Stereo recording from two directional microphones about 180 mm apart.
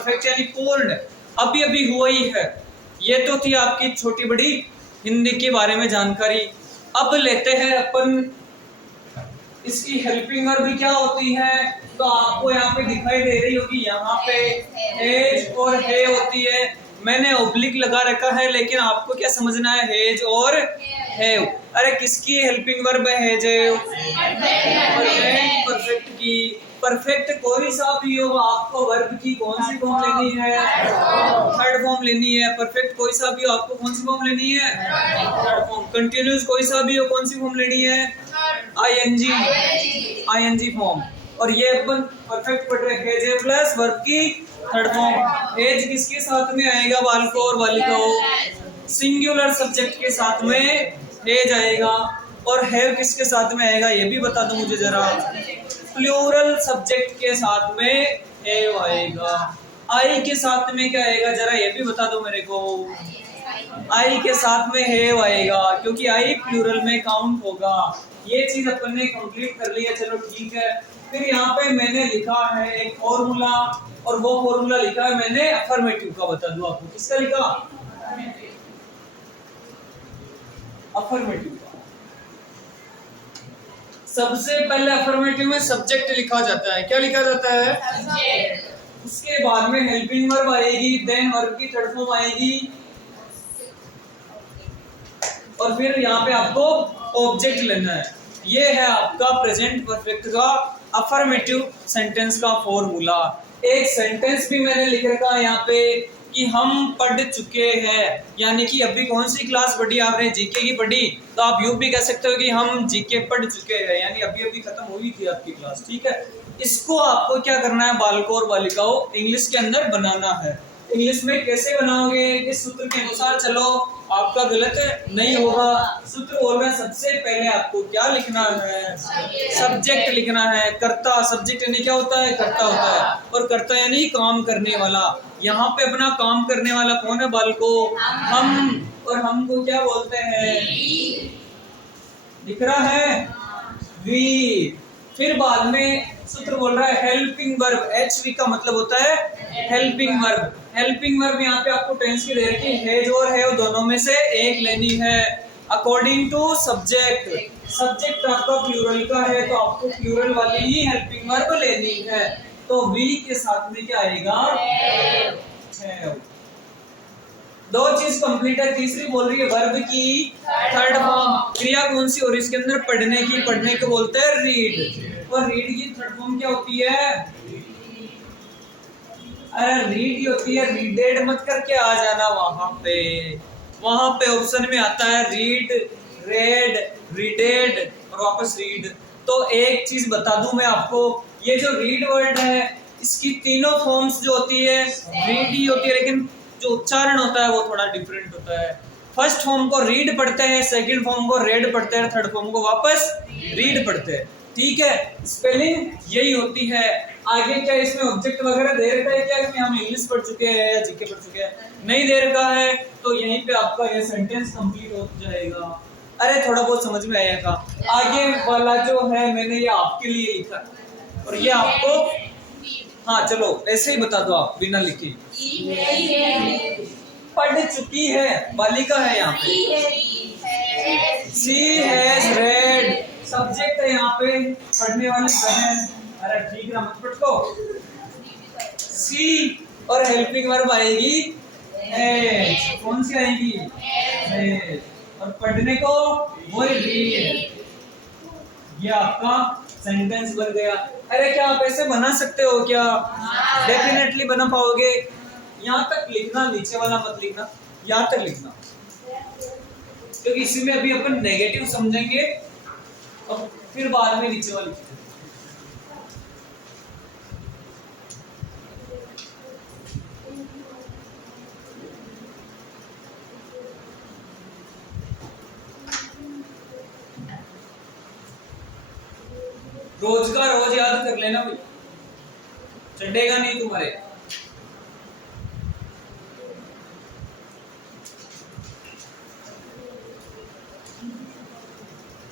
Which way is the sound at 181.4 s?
10° left (ahead or behind).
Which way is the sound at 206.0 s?
10° left (ahead or behind).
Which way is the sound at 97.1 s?
15° left (ahead or behind).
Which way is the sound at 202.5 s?
10° left (ahead or behind).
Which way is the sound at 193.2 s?
15° left (ahead or behind).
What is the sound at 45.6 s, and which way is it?
A man's voice, 5° right (ahead or behind).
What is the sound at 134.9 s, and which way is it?
A man's voice, 20° left (ahead or behind).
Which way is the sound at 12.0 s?
20° left (ahead or behind).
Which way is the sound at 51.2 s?
Centre (ahead or behind).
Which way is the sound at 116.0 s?
25° left (ahead or behind).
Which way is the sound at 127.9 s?
20° left (ahead or behind).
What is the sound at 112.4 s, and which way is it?
Speech, centre (ahead or behind).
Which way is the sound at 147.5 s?
15° left (ahead or behind).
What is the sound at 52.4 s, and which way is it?
A man's voice, 10° left (ahead or behind).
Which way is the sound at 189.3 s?
10° left (ahead or behind).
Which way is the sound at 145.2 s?
25° left (ahead or behind).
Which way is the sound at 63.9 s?
15° left (ahead or behind).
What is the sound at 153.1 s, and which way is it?
A man's voice, 15° left (ahead or behind).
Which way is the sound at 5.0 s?
Centre (ahead or behind).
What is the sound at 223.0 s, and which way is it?
A man's voice, 10° left (ahead or behind).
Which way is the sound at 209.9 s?
15° left (ahead or behind).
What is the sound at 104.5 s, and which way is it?
A man's voice, 15° left (ahead or behind).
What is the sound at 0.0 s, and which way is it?
A man's voice, 15° left (ahead or behind).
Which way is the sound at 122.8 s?
25° left (ahead or behind).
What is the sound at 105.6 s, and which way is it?
A man's voice, 30° left (ahead or behind).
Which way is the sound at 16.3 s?
10° left (ahead or behind).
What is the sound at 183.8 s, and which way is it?
Speech, 5° right (ahead or behind).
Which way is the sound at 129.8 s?
10° left (ahead or behind).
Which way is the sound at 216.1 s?
20° left (ahead or behind).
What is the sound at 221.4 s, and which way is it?
A man's voice, 15° left (ahead or behind).